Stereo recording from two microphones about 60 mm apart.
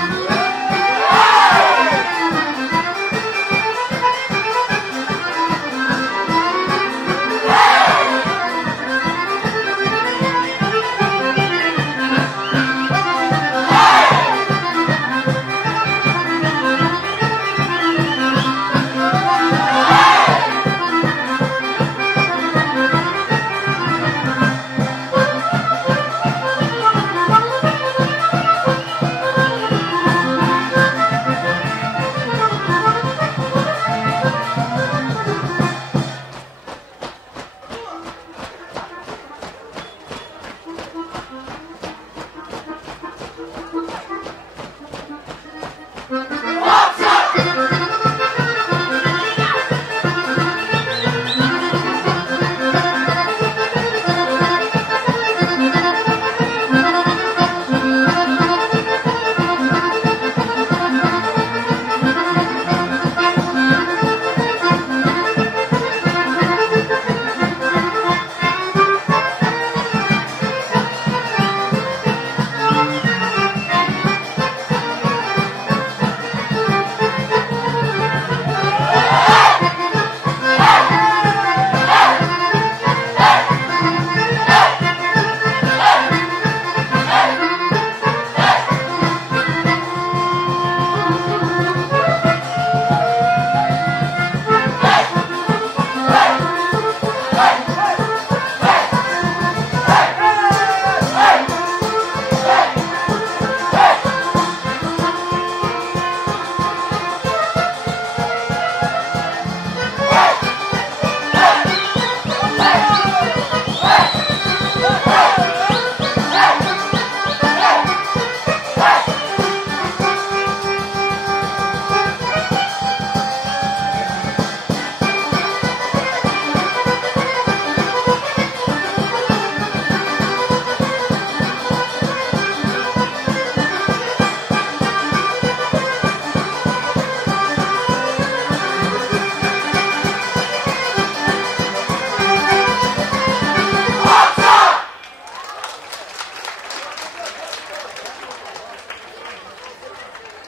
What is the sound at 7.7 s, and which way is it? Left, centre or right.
Music, centre.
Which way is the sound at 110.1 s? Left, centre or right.
Centre.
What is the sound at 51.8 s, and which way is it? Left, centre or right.
Music, right.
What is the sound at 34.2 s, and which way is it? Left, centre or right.
Music, centre.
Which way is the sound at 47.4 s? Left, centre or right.
Centre.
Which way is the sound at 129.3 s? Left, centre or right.
Centre.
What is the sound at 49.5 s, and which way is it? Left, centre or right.
Music, centre.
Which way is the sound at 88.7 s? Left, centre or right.
Centre.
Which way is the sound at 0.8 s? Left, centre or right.
Centre.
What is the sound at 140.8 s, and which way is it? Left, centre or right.
Music, centre.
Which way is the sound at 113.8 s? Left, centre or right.
Centre.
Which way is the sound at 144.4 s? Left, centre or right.
Centre.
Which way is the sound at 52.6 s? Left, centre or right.
Centre.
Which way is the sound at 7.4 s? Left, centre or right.
Centre.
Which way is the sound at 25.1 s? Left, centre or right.
Centre.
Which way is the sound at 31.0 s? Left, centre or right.
Centre.